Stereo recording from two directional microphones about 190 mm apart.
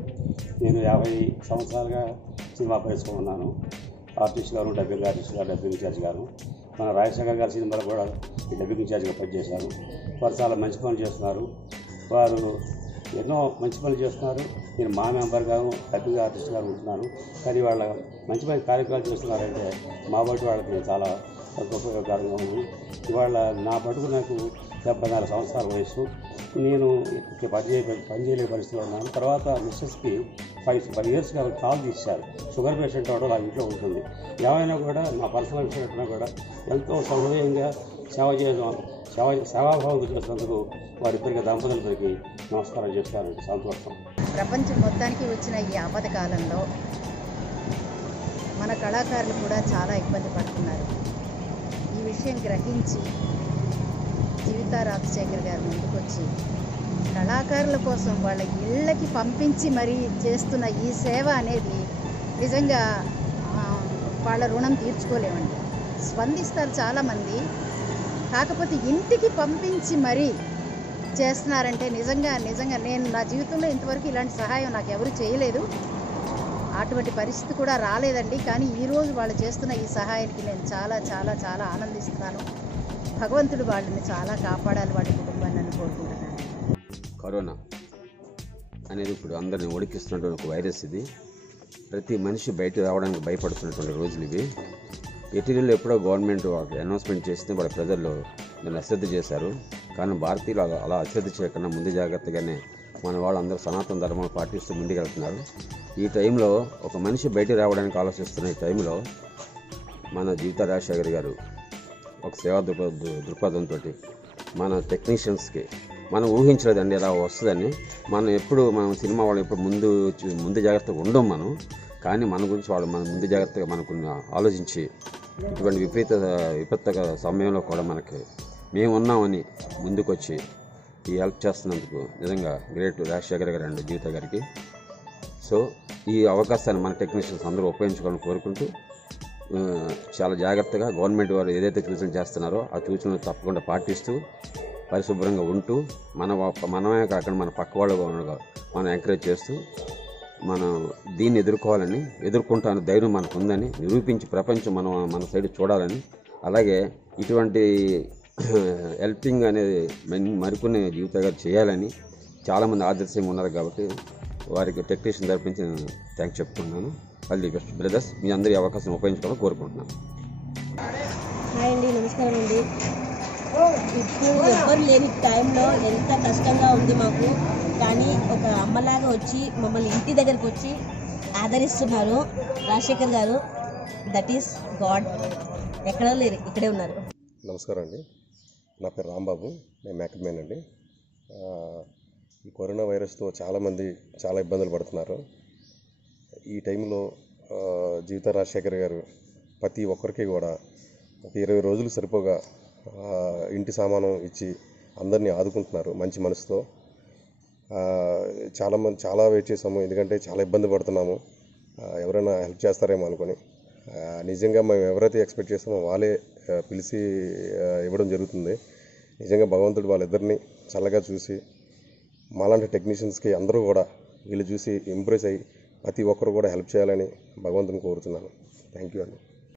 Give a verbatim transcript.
నేను యాభై సంవత్సరాలుగా సినిమా పరిశ్రమ ఉన్నాను. ఆర్టిస్ట్ గారు, డబ్బింగ్ ఆర్టిస్ట్ గారు, డబ్బింగ్ ఇన్ఛార్జ్ గారు. మన రాజశేఖర్ గారి సినిమాలో కూడా ఈ డబ్బింగ్ ఇన్ఛార్జ్గా పనిచేశారు. వారు చాలా మంచి పనులు చేస్తున్నారు. వారు ఎన్నో మంచి పనులు చేస్తున్నారు. నేను మా మెంబర్ గారు, డబ్బింగ్ ఆర్టిస్ట్ గారు ఉంటున్నాను. కానీ వాళ్ళ మంచి మంచి కార్యక్రమాలు చేస్తున్నారంటే మా బట్టి వాళ్ళకి చాలా ఉపయోగకరంగా ఉంది. ఇవాళ నా బటుకు నాకు డెబ్బై నాలుగు సంవత్సరాల వయసు. నేను పని చేయ పని చేయలే పరిస్థితిలో ఉన్నాను. తర్వాత మిస్సెస్కి ఫైవ్ ఫైవ్ ఇయర్స్ కాబట్టి కాల్ తీశారు. షుగర్ పేషెంట్ అవడం నా ఇంట్లో ఉంటుంది. ఏమైనా కూడా నా పర్సనల్ విషయం కూడా ఎంతో సౌకర్యంగా సేవ చేయడం సేవ సేవాభావంతో చేసినందుకు వారిద్దరికి దంపతులకి నమస్కారం చేస్తారంటే సంతోషం. ప్రపంచం మొత్తానికి వచ్చిన ఈ ఆపద కాలంలో మన కళాకారులు కూడా చాలా ఇబ్బంది పడుతున్నారు. ఈ విషయం గ్రహించి జీవితా రాజశేఖర్ గారు ముందుకొచ్చి కళాకారుల కోసం వాళ్ళ ఇళ్ళకి పంపించి మరీ చేస్తున్న ఈ సేవ అనేది నిజంగా వాళ్ళ రుణం తీర్చుకోలేమండి. స్పందిస్తారు చాలామంది, కాకపోతే ఇంటికి పంపించి మరీ చేస్తున్నారంటే నిజంగా నిజంగా నేను నా జీవితంలో ఇంతవరకు ఇలాంటి సహాయం నాకు ఎవరు చేయలేదు. అటువంటి పరిస్థితి కూడా రాలేదండి. కానీ ఈరోజు వాళ్ళు చేస్తున్న ఈ సహాయానికి నేను చాలా చాలా చాలా ఆనందిస్తున్నాను. భగవంతుడు వాళ్ళని చాలా కాపాడాలి, వాడి కుటుంబాన్ని అని కోరుకుంటున్నాను. కరోనా అనేది ఇప్పుడు అందరిని ఉడికిస్తున్నటువంటి ఒక వైరస్. ఇది ప్రతి మనిషి బయట రావడానికి భయపడుతున్నటువంటి రోజులు ఇవి. ఇటలీలో ఎప్పుడో గవర్నమెంట్ అనౌన్స్మెంట్ చేస్తే వాళ్ళ ప్రజల్లో దాన్ని అశ్రద్ధ చేశారు. కానీ భారతీయులు అలా అశ్రద్ధ చేయకుండా ముందు జాగ్రత్తగానే మన వాళ్ళందరూ సనాతన ధర్మాన్ని పాటిస్తూ ముందుకెళ్తున్నారు. ఈ టైంలో ఒక మనిషి బయట రావడానికి ఆలోచిస్తున్న ఈ టైంలో మన జీవితా రాజశేఖర్ గారు ఒక సేవా దృక్ప దృక్పథంతో మన టెక్నీషియన్స్కి మనం ఊహించలేదండి ఇలా వస్తుందని. మనం ఎప్పుడు మనం సినిమా వాళ్ళు ఎప్పుడు ముందు ముందు జాగ్రత్తగా ఉండం మనం. కానీ మన గురించి వాళ్ళు మన ముందు జాగ్రత్తగా మనకు ఆలోచించి ఇటువంటి విపరీత విపత్తుక సమయంలో కూడా మనకి మేము ఉన్నామని ముందుకొచ్చి ఈ హెల్ప్ చేస్తున్నందుకు నిజంగా గ్రేట్ రాజశేఖర్ గారు అండి జీవిత గారికి. సో ఈ అవకాశాన్ని మన టెక్నీషియన్స్ అందరూ ఉపయోగించుకోవాలని కోరుకుంటూ చాలా జాగ్రత్తగా గవర్నమెంట్ వారు ఏదైతే సూచనలు చేస్తున్నారో ఆ సూచనలు తప్పకుండా పాటిస్తూ పరిశుభ్రంగా ఉంటూ మన మనమే కాకుండా మన పక్క వాళ్ళు మనం ఎంకరేజ్ చేస్తూ మనం దీన్ని ఎదుర్కోవాలని ఎదుర్కొంటాను ధైర్యం మనకు ఉందని నిరూపించి ప్రపంచం మనం మన సైడ్ చూడాలని, అలాగే ఇటువంటి హెల్పింగ్ అనేది మరికొన్ని జీవిత గారు చేయాలని చాలామంది ఆదర్శంగా ఉన్నారు. కాబట్టి వారికి టెక్నీషియన్ తరపించి నేను థ్యాంక్స్ చెప్తున్నాను. All the best brothers. మీ అందరి అవకాశం ఉపయోగించుకోవాలని కోరుకుంటున్నాను. హాయ్ అండి, నమస్కారం అండి. ఇప్పుడు ఎవ్వరు లేని టైంలో ఎంత కష్టంగా ఉంది మాకు, కానీ ఒక అమ్మలాగా వచ్చి మమ్మల్ని ఇంటి దగ్గరికి వచ్చి ఆదరిస్తున్నారు రాజశేఖర్ గారు. That is God. ఎక్కడ లేరు, ఇక్కడే ఉన్నారు. నమస్కారం అండి, నా పేరు రాంబాబు, నేను మేకప్ మ్యాన్ అండి. ఈ కరోనా వైరస్తో చాలామంది చాలా ఇబ్బందులు పడుతున్నారు. ఈ టైంలో జీవితా రాజశేఖర్ గారు ప్రతి ఒక్కరికి కూడా ఒక ఇరవై రోజులు సరిపోగా ఇంటి సామానం ఇచ్చి అందరినీ ఆదుకుంటున్నారు మంచి మనసుతో. చాలామంది చాలా వెయిట్ చేసాము, ఎందుకంటే చాలా ఇబ్బంది పడుతున్నాము, ఎవరైనా హెల్ప్ చేస్తారేమో అనుకొని. నిజంగా మేము ఎవరైతే ఎక్స్పెక్ట్ చేస్తామో వాళ్ళే పిలిచి ఇవ్వడం జరుగుతుంది. నిజంగా భగవంతుడు వాళ్ళిద్దరిని చల్లగా చూసి మాలాంటి టెక్నీషియన్స్కి అందరూ కూడా వీళ్ళు చూసి ఇంప్రెస్ అయ్యి ప్రతి ఒక్కరు కూడా హెల్ప్ చేయాలని భగవంతుని కోరుతున్నాను. థ్యాంక్ యూ అండి.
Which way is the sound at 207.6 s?
5° right (ahead or behind).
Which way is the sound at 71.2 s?
Centre (ahead or behind).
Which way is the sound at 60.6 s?
Centre (ahead or behind).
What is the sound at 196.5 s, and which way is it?
Speech, centre (ahead or behind).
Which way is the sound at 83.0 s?
Centre (ahead or behind).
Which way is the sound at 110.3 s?
Centre (ahead or behind).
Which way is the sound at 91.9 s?
Centre (ahead or behind).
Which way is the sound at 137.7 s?
Centre (ahead or behind).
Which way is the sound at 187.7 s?
Centre (ahead or behind).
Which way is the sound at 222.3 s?
5° left (ahead or behind).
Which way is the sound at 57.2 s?
Centre (ahead or behind).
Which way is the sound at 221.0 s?
20° left (ahead or behind).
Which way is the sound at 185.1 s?
Centre (ahead or behind).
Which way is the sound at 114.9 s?
Centre (ahead or behind).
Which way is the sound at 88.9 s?
5° right (ahead or behind).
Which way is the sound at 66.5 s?
Centre (ahead or behind).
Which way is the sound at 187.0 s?
Centre (ahead or behind).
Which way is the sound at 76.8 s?
Centre (ahead or behind).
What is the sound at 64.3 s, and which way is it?
Speech, centre (ahead or behind).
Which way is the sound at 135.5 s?
Centre (ahead or behind).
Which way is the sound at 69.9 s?
Centre (ahead or behind).